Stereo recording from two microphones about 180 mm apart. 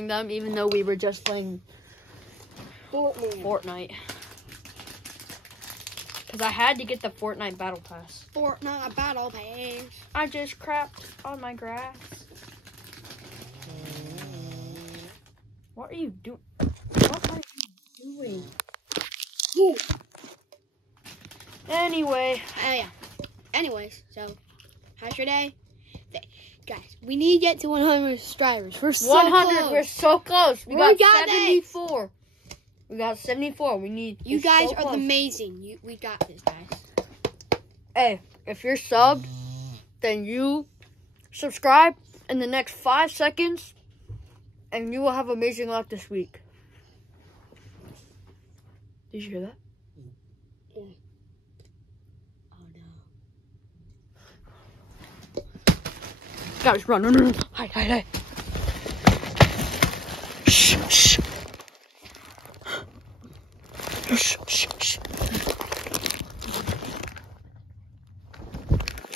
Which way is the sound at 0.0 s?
Centre (ahead or behind).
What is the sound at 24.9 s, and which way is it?
A woman's voice, 40° right (ahead or behind).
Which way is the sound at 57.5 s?
10° right (ahead or behind).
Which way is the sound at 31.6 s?
Centre (ahead or behind).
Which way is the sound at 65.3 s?
Centre (ahead or behind).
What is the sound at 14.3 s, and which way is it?
Music, 40° right (ahead or behind).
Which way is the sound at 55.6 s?
60° right (ahead or behind).